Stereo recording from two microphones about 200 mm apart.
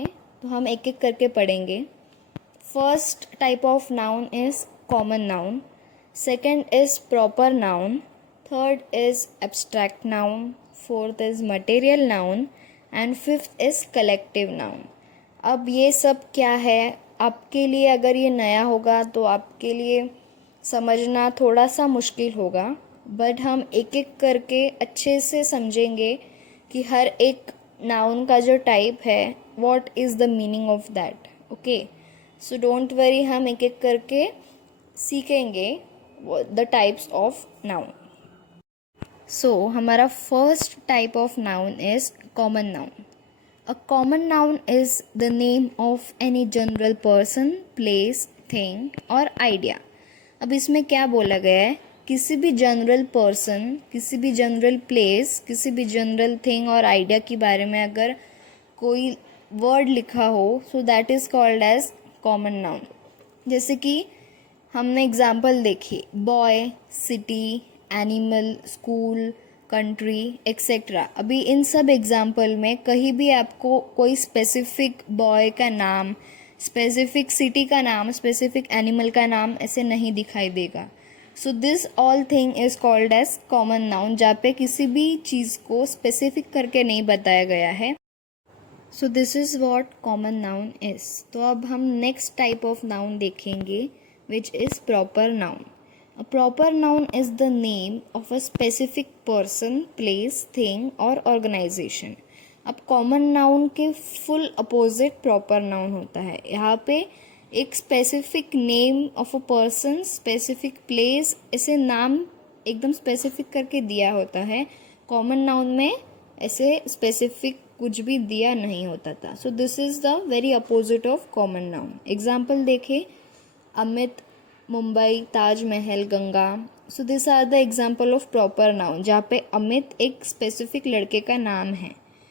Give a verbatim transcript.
तो हम एक एक करके पढ़ेंगे. First type of noun is common noun, second is proper noun, third is abstract noun, fourth is material noun and fifth is collective noun. अब ये सब क्या है आपके लिए, अगर ये नया होगा तो आपके लिए समझना थोड़ा सा मुश्किल होगा, बट हम एक एक करके अच्छे से समझेंगे कि हर एक नाउन का जो टाइप है what is the meaning of that. Okay, so don't worry, हम एक एक करके सीखेंगे द टाइप्स ऑफ नाउन. सो हमारा first type of noun is common noun. A common noun is the name of any general person, place, thing or idea. अब इसमें क्या बोला गया है, किसी भी जनरल पर्सन, किसी भी जनरल प्लेस, किसी भी जनरल थिंग और आइडिया के बारे में अगर कोई वर्ड लिखा हो so that is called as common noun. जैसे कि हमने एग्जाम्पल देखी, boy, city, animal, school, country etcetera. अभी इन सब एग्जाम्पल में कहीं भी आपको कोई स्पेसिफिक बॉय का नाम, स्पेसिफिक सिटी का नाम, स्पेसिफिक एनिमल का नाम ऐसे नहीं दिखाई देगा. So this all thing is called as common noun, जहाँ पे किसी भी चीज़ को स्पेसिफिक करके नहीं बताया गया है. So this is what common noun is. तो अब हम नेक्स्ट टाइप ऑफ नाउन देखेंगे which is proper noun. A proper noun is the name of a specific person, place, thing or organization. अब common noun के full opposite proper noun होता है. यहाँ पे एक specific name of a person, specific place, ऐसे नाम एकदम specific करके दिया होता है. common noun में ऐसे specific कुछ भी दिया नहीं होता था. So this is the very opposite of common noun. Example देखें, Amit, Mumbai, Taj Mahal, Ganga. So this are the example of proper noun, जहाँ पे अमित एक स्पेसिफिक लड़के का नाम है.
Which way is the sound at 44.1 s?
40° left (ahead or behind).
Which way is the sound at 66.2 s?
40° left (ahead or behind).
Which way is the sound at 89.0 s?
50° left (ahead or behind).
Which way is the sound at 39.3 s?
45° left (ahead or behind).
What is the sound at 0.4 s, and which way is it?
Speech, 40° left (ahead or behind).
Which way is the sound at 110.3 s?
40° left (ahead or behind).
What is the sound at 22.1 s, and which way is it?
A woman's voice, 40° left (ahead or behind).